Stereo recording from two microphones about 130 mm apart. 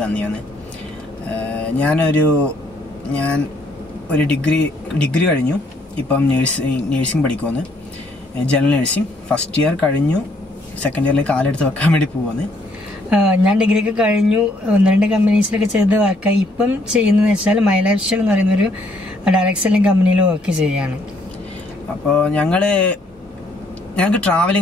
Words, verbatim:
നന്ദിയാണ്. ഞാനൊരു ഞാൻ ഒരു ഡിഗ്രി ഡിഗ്രി കഴിഞ്ഞു. ഇപ്പം nursing nursing പഠിക്കുവാണ്. General nursing first year കഴിഞ്ഞു. സെക്കൻഡ് ഇയറിലേക്ക് കാലെടുത്ത് വെക്കാൻ വേണ്ടി പോവാണ്. ഞാൻ ഡിഗ്രിയൊക്കെ കഴിഞ്ഞു. ഒന്ന് രണ്ട് കമ്പനീസിലൊക്കെ ചെയ്ത് വർക്കായി. ഇപ്പം ചെയ്യുന്നതെന്ന് വെച്ചാൽ മൈ ലൈഫ് സ്റ്റൈൽ എന്ന് പറയുന്നൊരു ഡയറക്ട് സെല്ലിംഗ് കമ്പനിയിൽ വർക്ക് ചെയ്യുകയാണ്. അപ്പോൾ ഞങ്ങൾ ഞങ്ങൾക്ക് ട്രാവലിംഗ്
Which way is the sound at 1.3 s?
10° left (ahead or behind).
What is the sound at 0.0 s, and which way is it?
Speech, 10° left (ahead or behind).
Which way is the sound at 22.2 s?
10° left (ahead or behind).